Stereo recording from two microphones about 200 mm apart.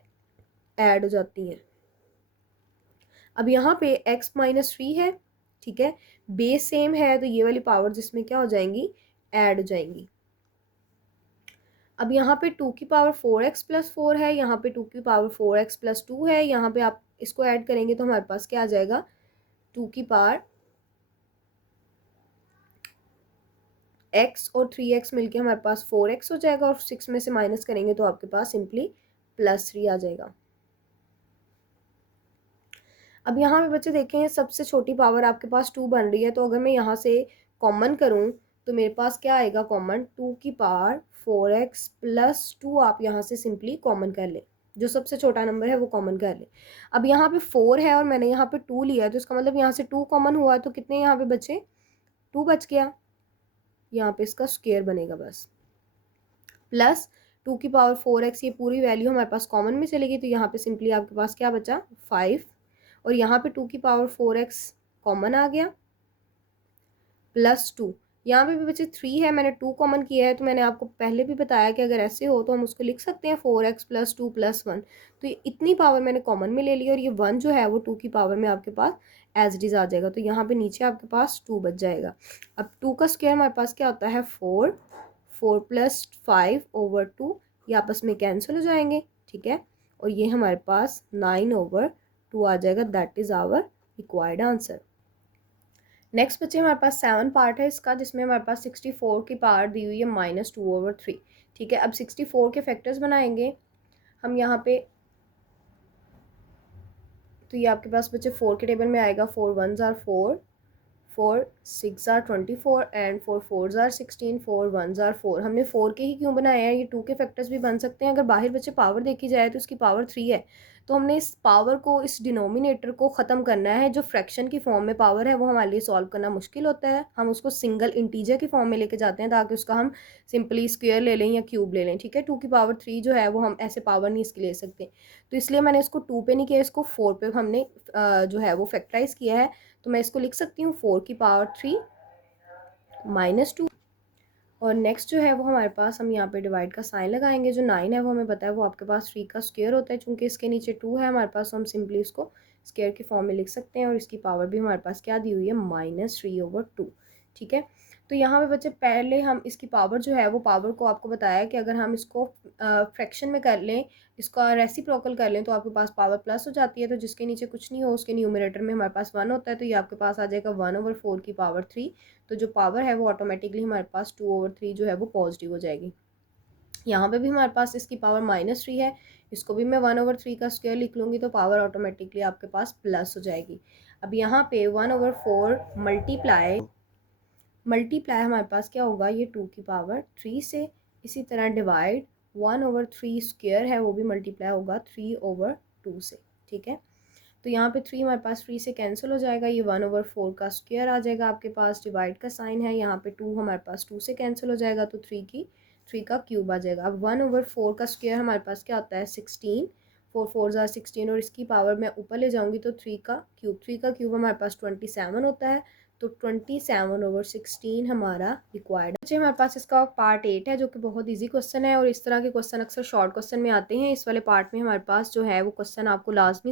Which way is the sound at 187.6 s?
50° right (ahead or behind).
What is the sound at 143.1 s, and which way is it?
Speech, 50° right (ahead or behind).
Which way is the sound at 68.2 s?
50° right (ahead or behind).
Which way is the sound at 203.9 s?
55° right (ahead or behind).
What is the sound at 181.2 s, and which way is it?
A woman's voice, 55° right (ahead or behind).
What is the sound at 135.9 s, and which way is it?
Speech, 45° right (ahead or behind).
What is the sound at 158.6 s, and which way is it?
A woman's voice, 55° right (ahead or behind).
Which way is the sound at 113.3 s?
50° right (ahead or behind).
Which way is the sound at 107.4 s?
50° right (ahead or behind).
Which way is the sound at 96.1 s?
45° right (ahead or behind).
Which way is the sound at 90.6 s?
50° right (ahead or behind).